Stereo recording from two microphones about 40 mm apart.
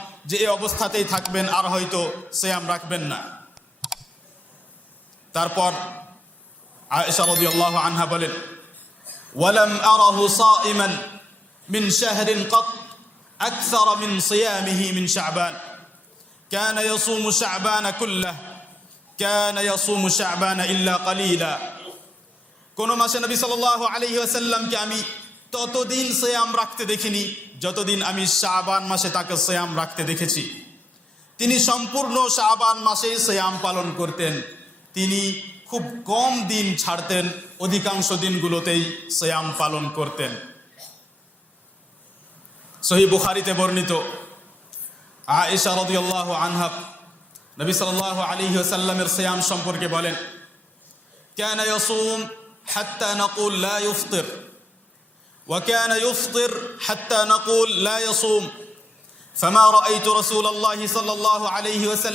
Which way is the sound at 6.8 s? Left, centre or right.
Centre.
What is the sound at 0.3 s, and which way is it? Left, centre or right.
Speech, centre.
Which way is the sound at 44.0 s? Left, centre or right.
Left.